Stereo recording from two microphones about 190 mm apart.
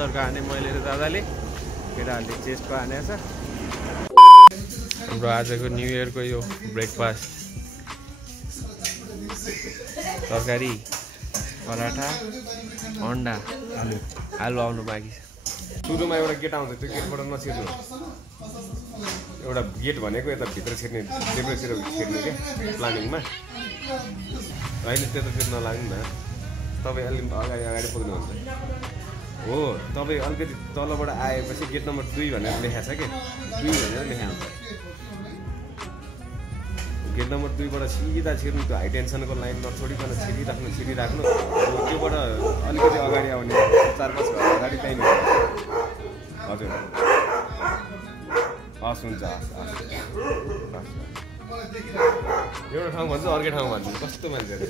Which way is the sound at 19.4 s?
15° left (ahead or behind).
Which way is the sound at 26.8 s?
15° left (ahead or behind).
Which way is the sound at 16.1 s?
15° left (ahead or behind).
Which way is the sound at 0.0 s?
10° left (ahead or behind).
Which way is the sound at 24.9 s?
20° left (ahead or behind).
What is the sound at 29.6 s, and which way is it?
Speech, 20° left (ahead or behind).